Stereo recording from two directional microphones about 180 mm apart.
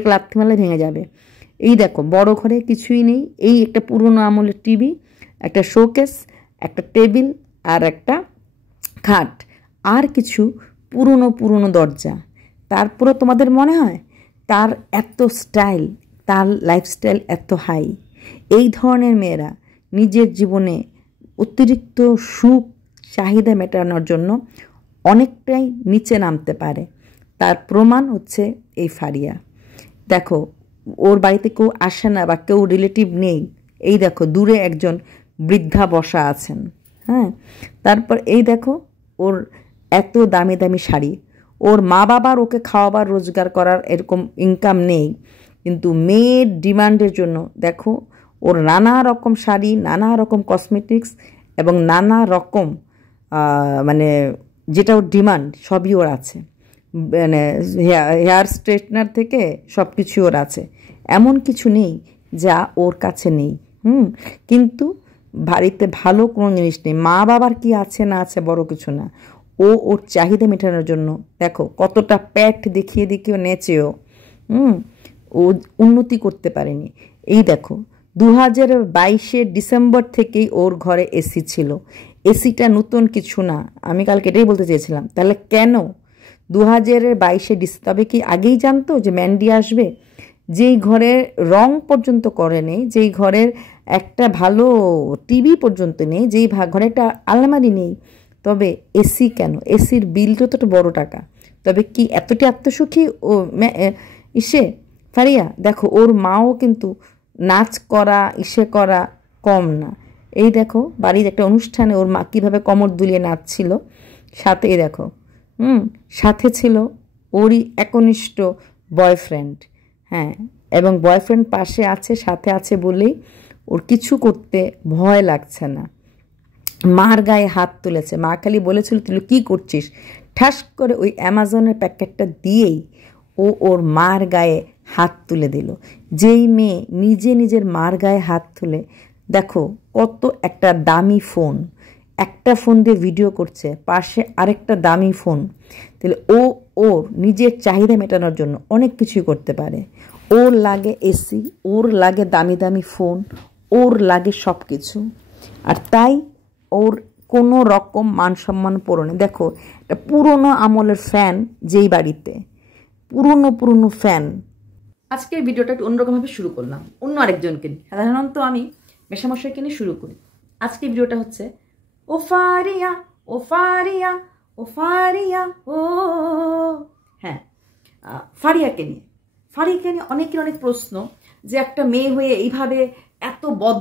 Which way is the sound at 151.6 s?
5° left (ahead or behind).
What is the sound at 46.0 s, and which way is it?
A woman's voice, 15° left (ahead or behind).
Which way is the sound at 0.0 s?
20° left (ahead or behind).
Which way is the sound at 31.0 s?
10° left (ahead or behind).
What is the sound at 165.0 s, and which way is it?
Speech, centre (ahead or behind).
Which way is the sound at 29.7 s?
20° left (ahead or behind).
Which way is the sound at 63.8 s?
10° left (ahead or behind).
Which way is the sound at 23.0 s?
25° left (ahead or behind).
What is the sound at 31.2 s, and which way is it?
A woman's voice, 25° left (ahead or behind).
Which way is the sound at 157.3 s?
15° left (ahead or behind).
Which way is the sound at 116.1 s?
20° left (ahead or behind).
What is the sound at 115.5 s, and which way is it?
Speech, 10° left (ahead or behind).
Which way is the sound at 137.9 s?
15° left (ahead or behind).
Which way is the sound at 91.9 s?
15° left (ahead or behind).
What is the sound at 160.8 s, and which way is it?
Speech, 20° left (ahead or behind).